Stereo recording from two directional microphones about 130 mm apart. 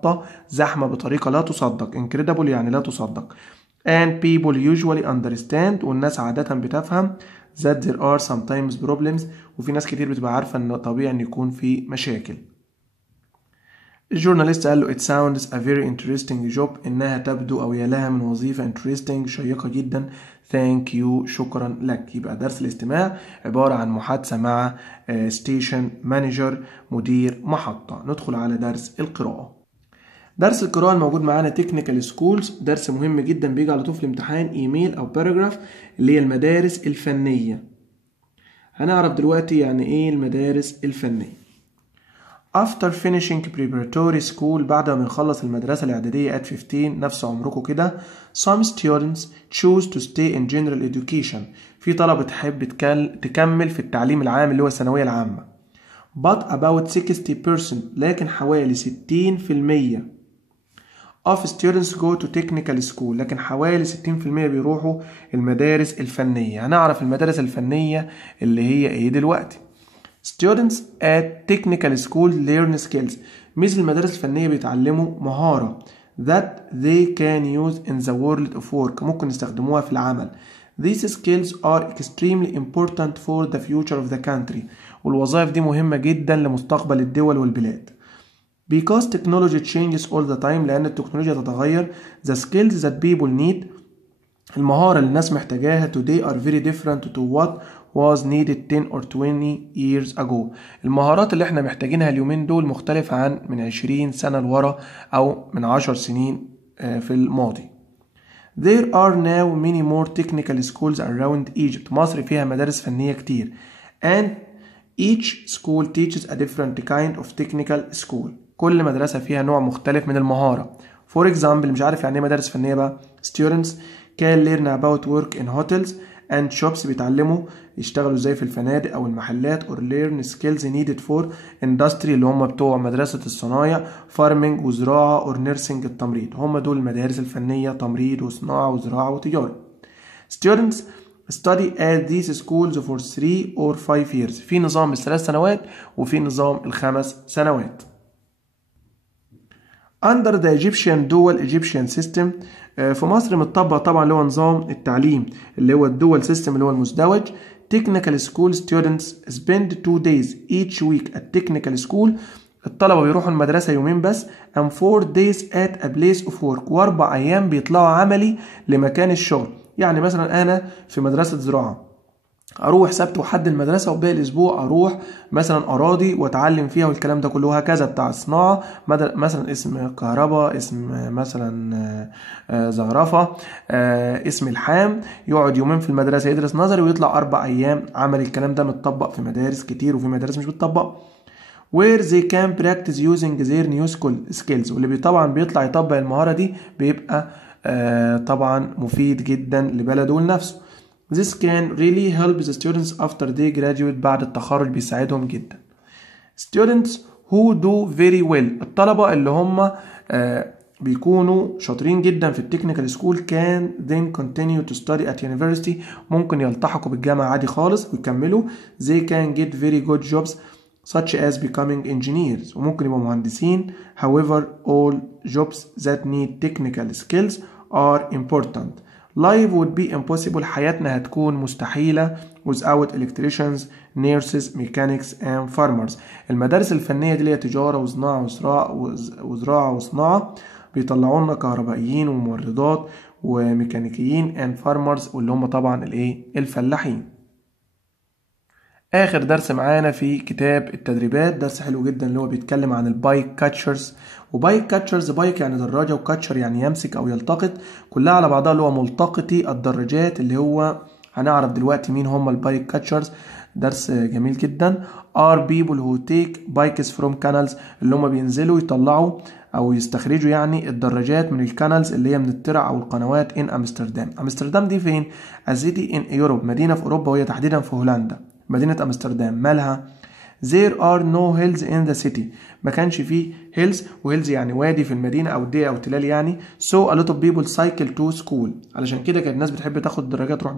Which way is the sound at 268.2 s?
20° right (ahead or behind).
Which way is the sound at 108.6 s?
25° right (ahead or behind).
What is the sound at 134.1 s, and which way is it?
Speech, 30° right (ahead or behind).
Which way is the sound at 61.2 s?
25° right (ahead or behind).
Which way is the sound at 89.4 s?
30° right (ahead or behind).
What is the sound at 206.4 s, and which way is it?
Speech, 30° right (ahead or behind).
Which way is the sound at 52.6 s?
10° right (ahead or behind).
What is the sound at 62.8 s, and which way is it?
Speech, 25° right (ahead or behind).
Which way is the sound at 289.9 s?
5° right (ahead or behind).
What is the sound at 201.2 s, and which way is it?
Speech, 30° right (ahead or behind).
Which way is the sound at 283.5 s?
5° right (ahead or behind).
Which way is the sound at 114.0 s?
30° right (ahead or behind).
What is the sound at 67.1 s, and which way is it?
Speech, centre (ahead or behind).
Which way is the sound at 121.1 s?
20° right (ahead or behind).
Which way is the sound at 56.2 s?
35° right (ahead or behind).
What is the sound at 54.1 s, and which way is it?
Speech, 15° right (ahead or behind).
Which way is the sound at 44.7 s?
25° right (ahead or behind).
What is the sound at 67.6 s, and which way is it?
Speech, 10° right (ahead or behind).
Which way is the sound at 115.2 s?
45° right (ahead or behind).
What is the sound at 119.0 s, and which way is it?
Speech, centre (ahead or behind).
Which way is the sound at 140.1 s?
20° right (ahead or behind).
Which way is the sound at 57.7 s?
50° right (ahead or behind).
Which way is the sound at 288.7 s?
55° right (ahead or behind).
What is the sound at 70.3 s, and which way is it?
Speech, 30° right (ahead or behind).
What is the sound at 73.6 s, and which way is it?
Speech, 45° right (ahead or behind).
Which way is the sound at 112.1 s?
20° right (ahead or behind).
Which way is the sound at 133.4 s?
20° right (ahead or behind).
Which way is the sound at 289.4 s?
25° right (ahead or behind).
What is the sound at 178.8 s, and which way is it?
Speech, 25° right (ahead or behind).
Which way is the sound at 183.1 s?
15° right (ahead or behind).